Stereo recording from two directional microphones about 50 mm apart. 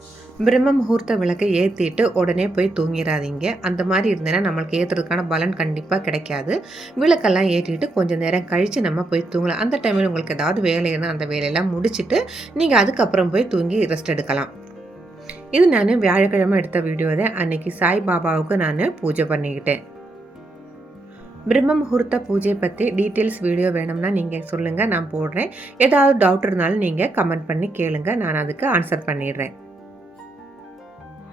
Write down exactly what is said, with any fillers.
பிரம்ம முகூர்த்த விளக்கை ஏற்றிட்டு உடனே போய் தூங்கிடாதீங்க. அந்த மாதிரி இருந்தேன்னா நம்மளுக்கு ஏற்றுறதுக்கான பலன் கண்டிப்பாக கிடைக்காது. விளக்கெல்லாம் ஏற்றிட்டு கொஞ்சம் நேரம் கழித்து நம்ம போய் தூங்கலாம். அந்த டைமில் உங்களுக்கு ஏதாவது வேலை இருந்தால் அந்த வேலையெல்லாம் முடிச்சுட்டு நீங்கள் அதுக்கப்புறம் போய் தூங்கி ரெஸ்ட் எடுக்கலாம். இது நான் வியாழக்கிழமை எடுத்த வீடியோ தான். அன்றைக்கி சாய்பாபாவுக்கு நான் பூஜை பண்ணிக்கிட்டேன். பிரம்ம முகூர்த்த பூஜை பற்றி டீட்டெயில்ஸ் வீடியோ வேணும்னா நீங்கள் சொல்லுங்கள், நான் போடுறேன். ஏதாவது டவுட் இருந்தாலும் நீங்கள் கமெண்ட் பண்ணி கேளுங்க, நான் அதுக்கு ஆன்சர் பண்ணிடுறேன்.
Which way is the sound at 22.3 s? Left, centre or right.
Right.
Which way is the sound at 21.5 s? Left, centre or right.
Centre.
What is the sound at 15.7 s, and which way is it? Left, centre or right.
A woman's voice, centre.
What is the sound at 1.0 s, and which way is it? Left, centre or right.
A woman's voice, centre.